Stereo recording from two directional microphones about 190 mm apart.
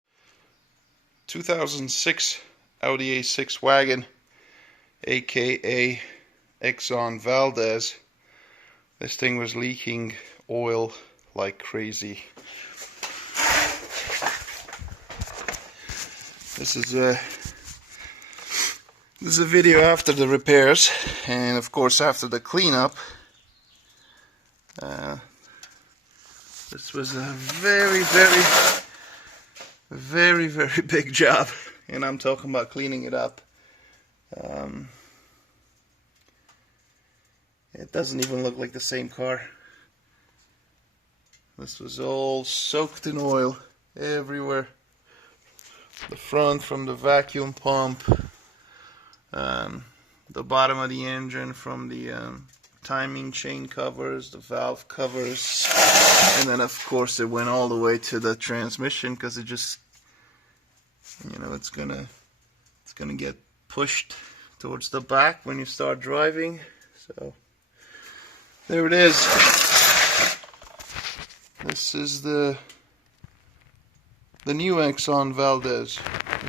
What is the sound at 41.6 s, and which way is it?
Speech, 5° left (ahead or behind).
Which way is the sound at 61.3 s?
25° right (ahead or behind).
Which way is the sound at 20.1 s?
Centre (ahead or behind).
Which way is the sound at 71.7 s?
15° right (ahead or behind).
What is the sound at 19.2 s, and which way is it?
Speech, 30° right (ahead or behind).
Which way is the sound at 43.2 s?
25° right (ahead or behind).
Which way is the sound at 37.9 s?
10° right (ahead or behind).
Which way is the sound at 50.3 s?
10° right (ahead or behind).